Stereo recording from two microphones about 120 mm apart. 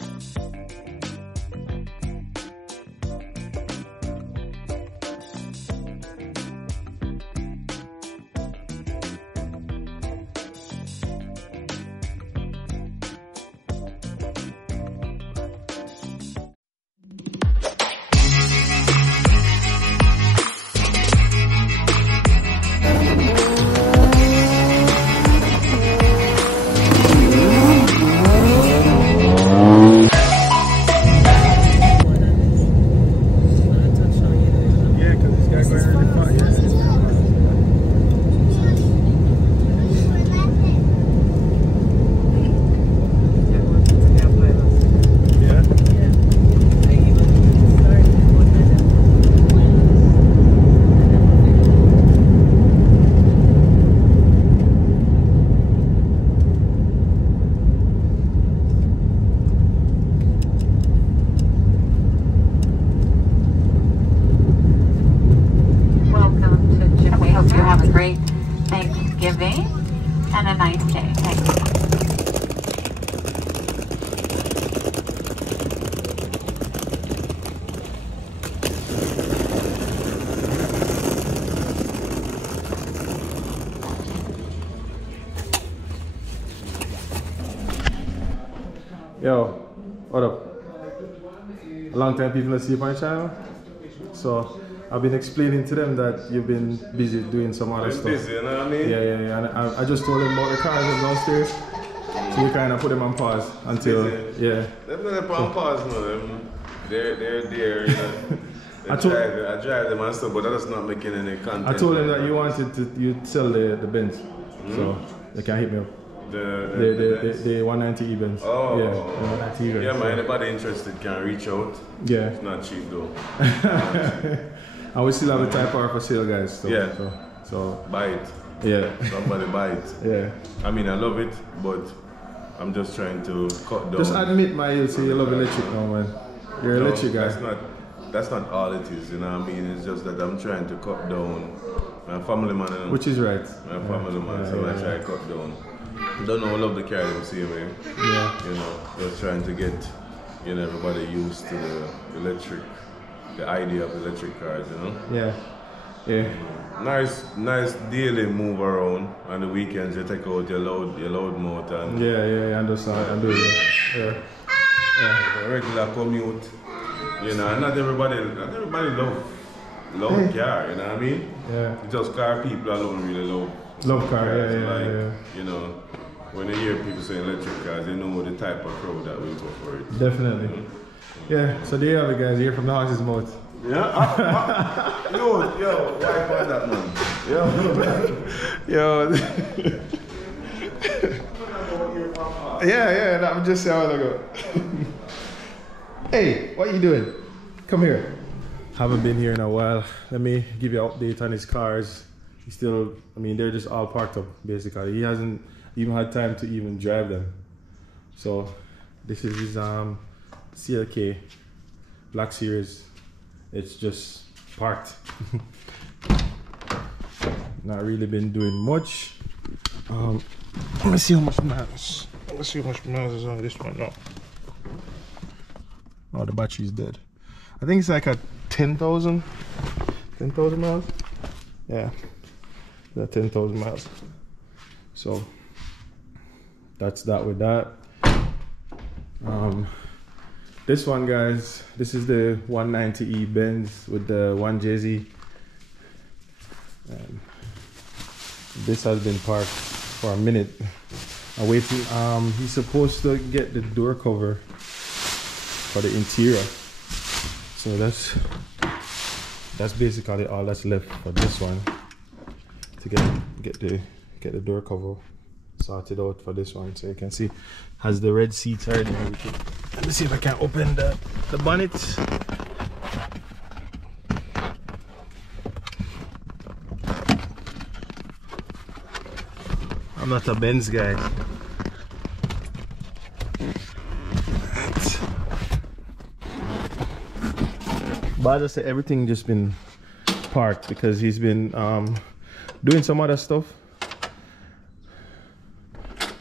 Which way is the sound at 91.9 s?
Centre (ahead or behind).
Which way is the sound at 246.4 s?
Centre (ahead or behind).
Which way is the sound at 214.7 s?
Centre (ahead or behind).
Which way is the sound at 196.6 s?
25° left (ahead or behind).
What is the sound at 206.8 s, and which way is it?
Speech, 20° left (ahead or behind).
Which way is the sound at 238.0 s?
Centre (ahead or behind).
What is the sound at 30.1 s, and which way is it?
Music, centre (ahead or behind).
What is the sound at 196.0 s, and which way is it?
A man's voice, centre (ahead or behind).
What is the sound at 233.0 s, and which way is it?
Speech, 25° left (ahead or behind).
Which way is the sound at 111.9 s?
25° left (ahead or behind).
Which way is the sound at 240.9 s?
35° right (ahead or behind).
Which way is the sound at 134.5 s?
40° right (ahead or behind).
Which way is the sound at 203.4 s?
35° right (ahead or behind).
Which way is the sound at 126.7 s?
Centre (ahead or behind).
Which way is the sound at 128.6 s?
25° left (ahead or behind).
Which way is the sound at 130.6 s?
5° left (ahead or behind).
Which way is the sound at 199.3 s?
25° left (ahead or behind).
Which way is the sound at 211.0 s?
30° left (ahead or behind).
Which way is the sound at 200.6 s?
35° right (ahead or behind).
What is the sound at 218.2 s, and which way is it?
Speech, centre (ahead or behind).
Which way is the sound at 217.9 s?
25° left (ahead or behind).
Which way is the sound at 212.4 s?
30° left (ahead or behind).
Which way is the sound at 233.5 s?
Centre (ahead or behind).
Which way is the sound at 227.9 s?
Centre (ahead or behind).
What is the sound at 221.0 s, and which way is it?
Speech, centre (ahead or behind).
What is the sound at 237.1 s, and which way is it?
Speech, 25° left (ahead or behind).